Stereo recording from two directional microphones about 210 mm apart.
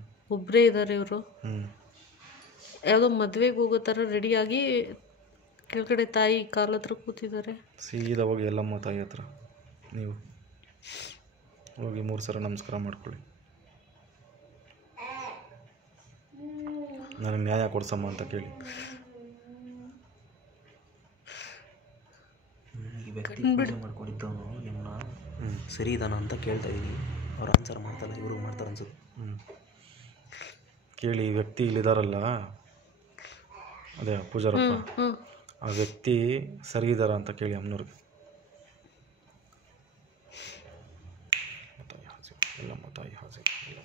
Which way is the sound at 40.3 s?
55° left (ahead or behind).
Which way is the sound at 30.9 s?
30° right (ahead or behind).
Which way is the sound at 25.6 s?
55° left (ahead or behind).